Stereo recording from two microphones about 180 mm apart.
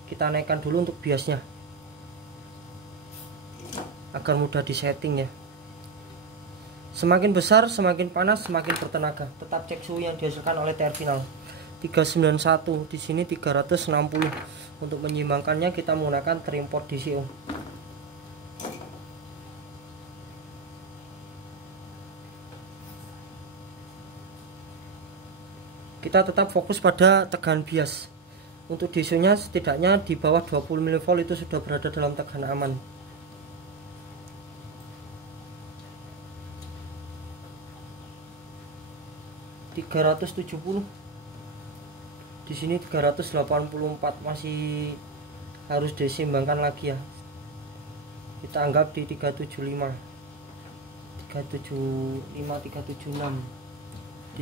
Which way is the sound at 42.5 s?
60° right (ahead or behind).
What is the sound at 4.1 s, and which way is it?
Speech, 65° right (ahead or behind).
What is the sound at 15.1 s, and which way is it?
Speech, 70° right (ahead or behind).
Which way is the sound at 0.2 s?
60° right (ahead or behind).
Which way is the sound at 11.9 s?
70° right (ahead or behind).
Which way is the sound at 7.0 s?
70° right (ahead or behind).